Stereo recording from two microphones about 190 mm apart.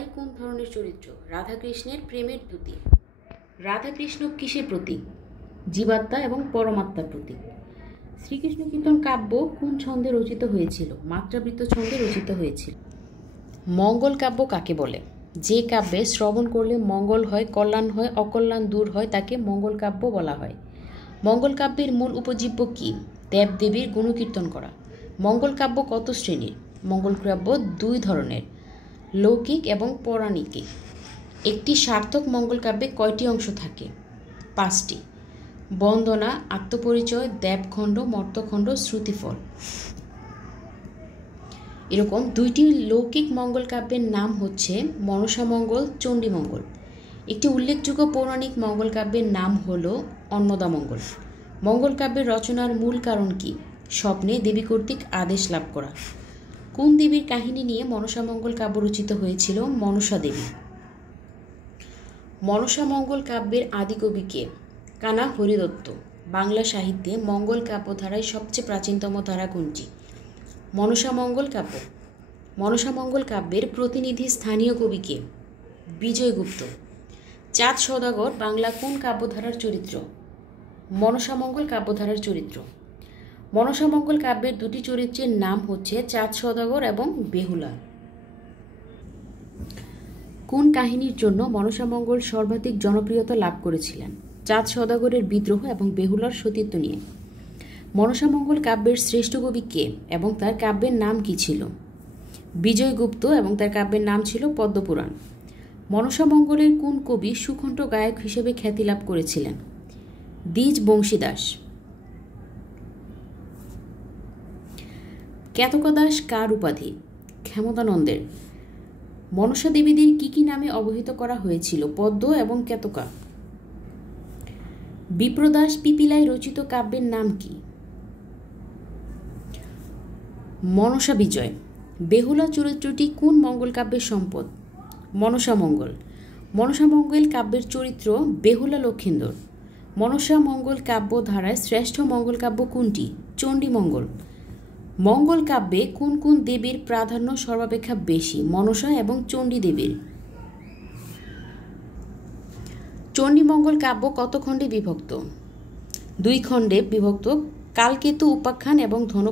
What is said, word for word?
কোন ধরনের চরিত্র? রাধাকৃষ্ণের প্রেমের দ্যুতি। রাধাকৃষ্ণ কিসের প্রতীক? জীবাত্মা এবং পরমাত্মার প্রতীক। শ্রীকৃষ্ণ কীর্তন কাব্য কোন ছন্দে রচিত হয়েছিল? মাত্রাবৃত্ত ছন্দে রচিত হয়েছিল। মঙ্গল কাব্য কাকে বলে? যে কাব্যে শ্রবণ করলে মঙ্গল হয়, কল্যাণ হয়, অকল্যাণ দূর হয় তাকে মঙ্গল কাব্য বলা হয়। মঙ্গল কাব্যের মূল উপজীব্য কি? দেবদেবীর গুণকীর্তন করা। মঙ্গল কাব্য কত শ্রেণীর? মঙ্গল কাব্য দুই ধরনের, লৌকিক এবং পৌরাণিক। একটি সার্থক মঙ্গল কাব্যে কয়টি অংশ থাকে? পাঁচটি। বন্দনা, আত্মপরিচয়, দেবখণ্ড, মর্তখণ্ড, শ্রুতিফল। এরকম দুইটি লৌকিক মঙ্গল কাব্যের নাম হচ্ছে মনসামঙ্গল, চণ্ডীমঙ্গল। একটি উল্লেখযোগ্য পৌরাণিক মঙ্গল কাব্যের নাম হল অন্নদামঙ্গল। মঙ্গল কাব্যের রচনার মূল কারণ কি? স্বপ্নে দেবী কর্তৃক আদেশ লাভ করা। কোন দেবীর কাহিনী নিয়ে মনসামঙ্গল কাব্য রচিত হয়েছিল? মনসা দেবী। মনসামঙ্গল কাব্যের আদিকবি কে? কানা হরিদত্ত। বাংলা সাহিত্যে মঙ্গল কাব্যধারায় সবচেয়ে প্রাচীনতম ধারা কোনটি? মনসামঙ্গল কাব্য। মনসামঙ্গল কাব্যের প্রতিনিধি স্থানীয় কবি কে? বিজয়গুপ্ত। চাঁদ সওদাগর বাংলা কোন কাব্যধারার চরিত্র? মনসামঙ্গল কাব্যধারার চরিত্র। মনসামঙ্গল কাব্যের দুটি চরিত্রের নাম হচ্ছে চাঁদ সওদাগর এবং বেহুলা। কোন কাহিনীর জন্য মনসামঙ্গল সর্বাধিক জনপ্রিয়তা লাভ করেছিলেন? চাঁদ সওদাগরের বিদ্রোহ এবং বেহুলার সতীত্ব নিয়ে। মনসামঙ্গল কাব্যের শ্রেষ্ঠ কবি কে এবং তার কাব্যের নাম কি ছিল? বিজয়গুপ্ত এবং তার কাব্যের নাম ছিল পদ্মপুরাণ। মনসামঙ্গলের কোন কবি সুকণ্ঠ গায়ক হিসেবে খ্যাতি লাভ করেছিলেন? দ্বিজ বংশীদাস। কেতকদাস কার উপাধি? ক্ষমতানন্দের। মনসা দেবীদের কি কি নামে অবহিত করা হয়েছিল? পদ্ম এবং কেতকা। বিপ্রদাস পিপিলাই রচিত কাব্যের নাম কি? মনসা বিজয়। বেহুলা চরিত্রটি কোন মঙ্গল কাব্যের সম্পদ? মনসামঙ্গল। মনসামঙ্গল কাব্যের চরিত্র বেহুলা লক্ষিন্দর। মনসামঙ্গল কাব্য ধারায় শ্রেষ্ঠ মঙ্গল কাব্য কোনটি? চণ্ডীমঙ্গল। মঙ্গল কাব্যে কোন কোন দেবীর প্রাধান্য সর্বাপেক্ষা বেশি? মনসা এবং চণ্ডী দেবীর। চণ্ডীমঙ্গল কাব্য কত খণ্ডে বিভক্ত? দুই খণ্ডে বিভক্ত, কালকেতু উপাখ্যান এবং ধনু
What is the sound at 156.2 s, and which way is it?
A woman's voice, centre (ahead or behind).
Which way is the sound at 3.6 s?
20° right (ahead or behind).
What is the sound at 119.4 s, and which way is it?
A woman's voice, 5° left (ahead or behind).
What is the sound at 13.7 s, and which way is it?
A woman's voice, centre (ahead or behind).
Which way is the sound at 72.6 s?
5° left (ahead or behind).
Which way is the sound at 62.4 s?
5° left (ahead or behind).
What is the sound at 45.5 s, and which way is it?
Speech, 5° left (ahead or behind).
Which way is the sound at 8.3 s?
25° right (ahead or behind).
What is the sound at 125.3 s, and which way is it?
A woman's voice, 10° left (ahead or behind).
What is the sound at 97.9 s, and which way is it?
A woman's voice, centre (ahead or behind).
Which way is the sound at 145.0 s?
5° left (ahead or behind).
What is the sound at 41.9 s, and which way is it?
A woman's voice, 5° left (ahead or behind).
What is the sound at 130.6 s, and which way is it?
A woman's voice, centre (ahead or behind).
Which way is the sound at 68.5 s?
Centre (ahead or behind).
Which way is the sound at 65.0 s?
5° left (ahead or behind).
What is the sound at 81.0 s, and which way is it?
A woman's voice, 5° left (ahead or behind).